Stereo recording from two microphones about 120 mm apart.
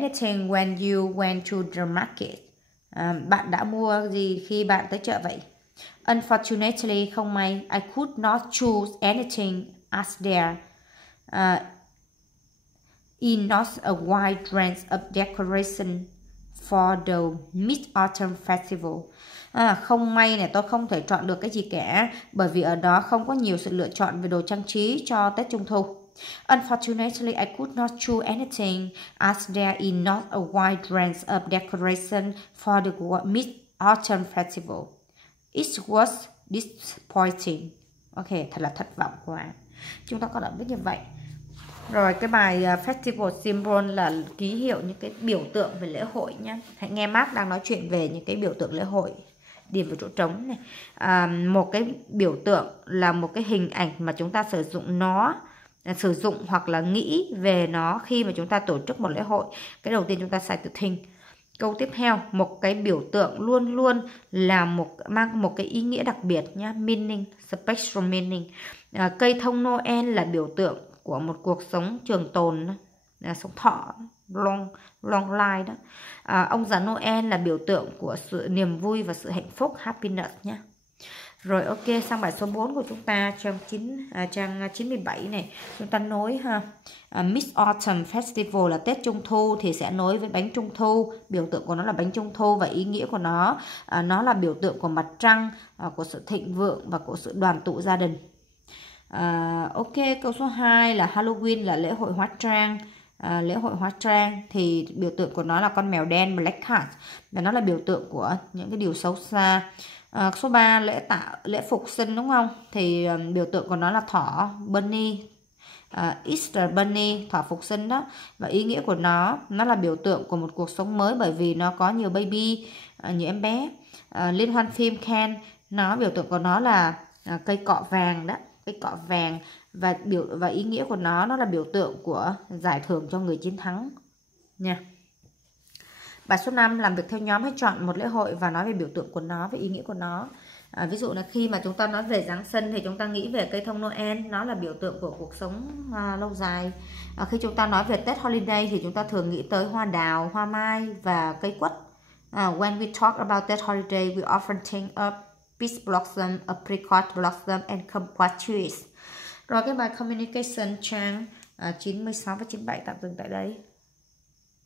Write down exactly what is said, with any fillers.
anything when you went to the market? À, bạn đã mua gì khi bạn tới chợ vậy? Unfortunately, không may, I could not choose anything as there uh, is not a wide range of decoration for the Mid-Autumn Festival. À, không may này, tôi không thể chọn được cái gì cả, bởi vì ở đó không có nhiều sự lựa chọn về đồ trang trí cho Tết Trung Thu. Unfortunately, I could not choose anything as there is not a wide range of decoration for the Mid-Autumn Festival. It was disappointing. Ok, thật là thất vọng quá. Chúng ta có đoạn viết như vậy. Rồi cái bài uh, Festival Symbol là ký hiệu những cái biểu tượng về lễ hội nhé. Hãy nghe Mark đang nói chuyện về những cái biểu tượng lễ hội. Điền vào chỗ trống này. À, một cái biểu tượng là một cái hình ảnh mà chúng ta sử dụng nó, sử dụng hoặc là nghĩ về nó khi mà chúng ta tổ chức một lễ hội. Cái đầu tiên chúng ta xài từ think. Câu tiếp theo, một cái biểu tượng luôn luôn là một mang một cái ý nghĩa đặc biệt nhá, meaning, special meaning. À, cây thông Noel là biểu tượng của một cuộc sống trường tồn, là sống thọ, long long life đó. À, ông già Noel là biểu tượng của sự niềm vui và sự hạnh phúc, happiness nhá. Rồi ok, sang bài số bốn của chúng ta, trang chín à, trang chín mươi bảy này, chúng ta nối ha. À, Mid-Autumn Festival là Tết Trung Thu thì sẽ nối với bánh Trung Thu, biểu tượng của nó là bánh Trung Thu và ý nghĩa của nó à, nó là biểu tượng của mặt trăng, à, của sự thịnh vượng và của sự đoàn tụ gia đình. À, ok, câu số hai là Halloween là lễ hội hóa trang. À, lễ hội hóa trang thì biểu tượng của nó là con mèo đen, Black Cat, và nó là biểu tượng của những cái điều xấu xa. À, số ba lễ tạo lễ phục sinh đúng không? Thì um, biểu tượng của nó là thỏ, Bunny, uh, Easter Bunny, thỏ phục sinh đó, và ý nghĩa của nó nó là biểu tượng của một cuộc sống mới bởi vì nó có nhiều baby, uh, nhiều em bé. Uh, liên hoan phim Cannes, nó biểu tượng của nó là uh, cây cọ vàng đó, cây cọ vàng, và biểu và ý nghĩa của nó nó là biểu tượng của giải thưởng cho người chiến thắng nha. Bài số năm, làm việc theo nhóm, hãy chọn một lễ hội và nói về biểu tượng của nó, về ý nghĩa của nó. À, ví dụ là khi mà chúng ta nói về Giáng sinh thì chúng ta nghĩ về cây thông Noel, nó là biểu tượng của cuộc sống à, lâu dài. À, khi chúng ta nói về Tết Holiday thì chúng ta thường nghĩ tới hoa đào, hoa mai và cây quất. À, when we talk about Tết Holiday, we often think of peach blossom, apricot blossom and kumquat trees. Rồi cái bài Communication trang à, chín mươi sáu và chín mươi bảy tạm dừng tại đây.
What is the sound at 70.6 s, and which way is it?
A woman's voice, 10° left (ahead or behind).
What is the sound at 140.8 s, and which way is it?
Speech, 40° left (ahead or behind).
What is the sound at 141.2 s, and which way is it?
A woman's voice, 40° left (ahead or behind).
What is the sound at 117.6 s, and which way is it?
Speech, 40° left (ahead or behind).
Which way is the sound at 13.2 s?
35° left (ahead or behind).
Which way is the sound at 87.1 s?
50° left (ahead or behind).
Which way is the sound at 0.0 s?
20° left (ahead or behind).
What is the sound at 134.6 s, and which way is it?
A woman's voice, 20° left (ahead or behind).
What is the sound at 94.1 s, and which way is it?
Speech, 30° left (ahead or behind).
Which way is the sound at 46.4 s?
15° right (ahead or behind).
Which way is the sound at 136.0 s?
25° left (ahead or behind).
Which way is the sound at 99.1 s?
50° left (ahead or behind).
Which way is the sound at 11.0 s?
35° left (ahead or behind).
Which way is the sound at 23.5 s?
35° left (ahead or behind).